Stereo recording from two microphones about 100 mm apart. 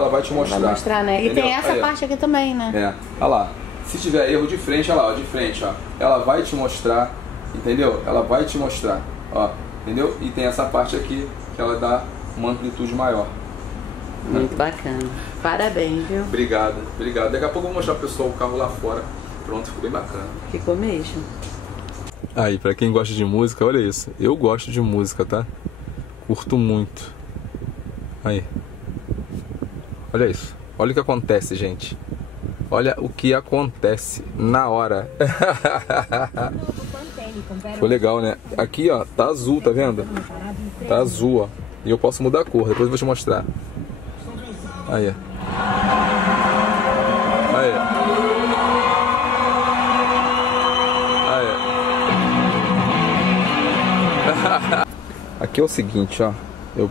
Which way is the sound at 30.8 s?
55° left (ahead or behind).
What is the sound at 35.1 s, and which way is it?
Speech, 10° left (ahead or behind).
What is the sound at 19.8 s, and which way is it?
A man's voice, 5° right (ahead or behind).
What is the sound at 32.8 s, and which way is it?
Speech, 50° left (ahead or behind).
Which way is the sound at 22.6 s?
60° left (ahead or behind).